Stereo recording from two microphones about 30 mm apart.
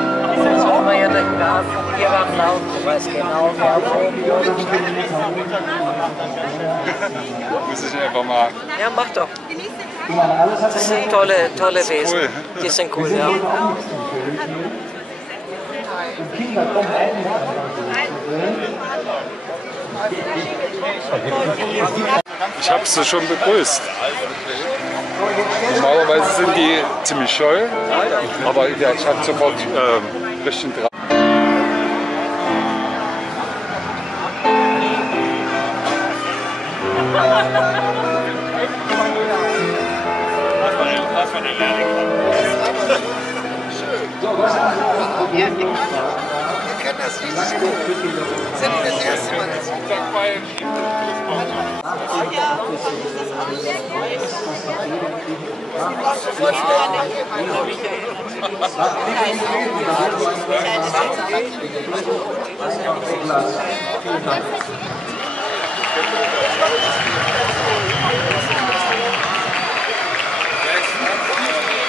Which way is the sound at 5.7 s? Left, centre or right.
Centre.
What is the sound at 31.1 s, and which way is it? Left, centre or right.
Music, centre.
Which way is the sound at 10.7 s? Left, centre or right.
Left.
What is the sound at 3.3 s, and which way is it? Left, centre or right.
Speech, centre.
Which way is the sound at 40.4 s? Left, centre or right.
Centre.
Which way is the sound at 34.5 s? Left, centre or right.
Centre.